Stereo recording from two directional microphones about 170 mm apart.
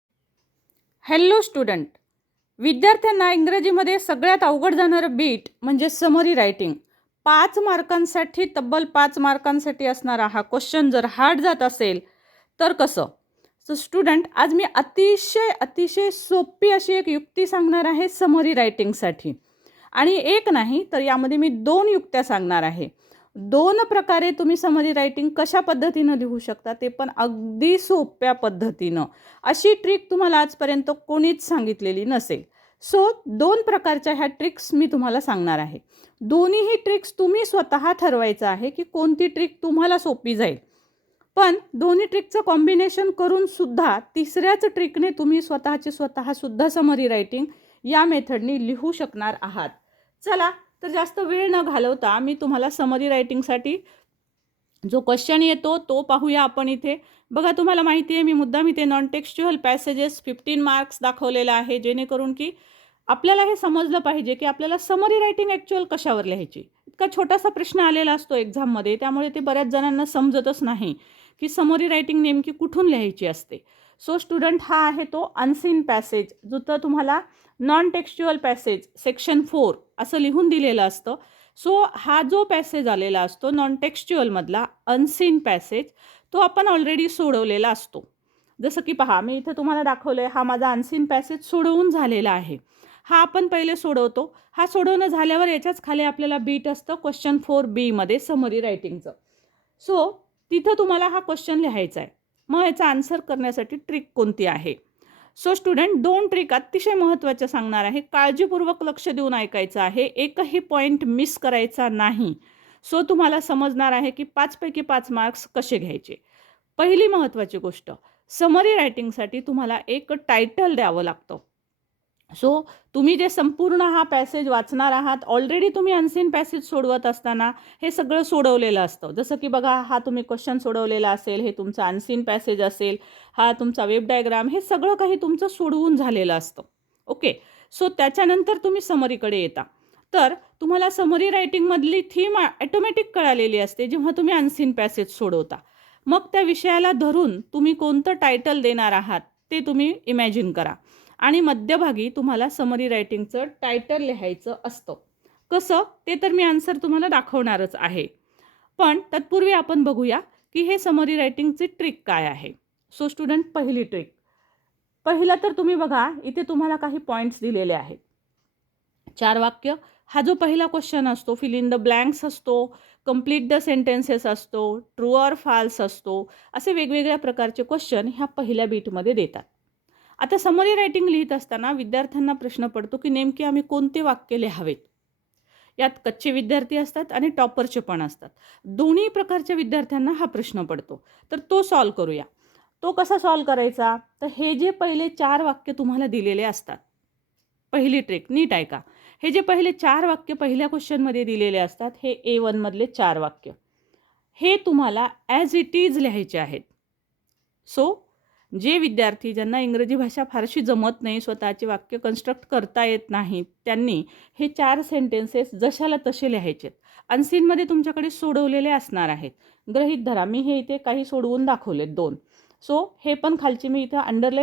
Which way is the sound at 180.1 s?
40° right (ahead or behind).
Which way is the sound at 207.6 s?
50° right (ahead or behind).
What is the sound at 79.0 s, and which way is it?
A woman's voice, 30° right (ahead or behind).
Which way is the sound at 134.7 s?
35° right (ahead or behind).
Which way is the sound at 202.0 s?
30° right (ahead or behind).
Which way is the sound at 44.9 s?
15° left (ahead or behind).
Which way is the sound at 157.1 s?
50° right (ahead or behind).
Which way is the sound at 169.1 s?
35° right (ahead or behind).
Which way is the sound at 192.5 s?
15° right (ahead or behind).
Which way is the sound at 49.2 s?
15° right (ahead or behind).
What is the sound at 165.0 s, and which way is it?
Speech, 15° right (ahead or behind).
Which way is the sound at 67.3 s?
35° right (ahead or behind).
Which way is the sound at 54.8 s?
30° right (ahead or behind).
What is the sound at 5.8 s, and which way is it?
Speech, 20° left (ahead or behind).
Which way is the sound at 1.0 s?
5° left (ahead or behind).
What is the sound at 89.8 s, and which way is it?
A woman's voice, 15° right (ahead or behind).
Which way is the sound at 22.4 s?
15° left (ahead or behind).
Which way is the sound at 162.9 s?
35° right (ahead or behind).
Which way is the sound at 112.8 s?
40° right (ahead or behind).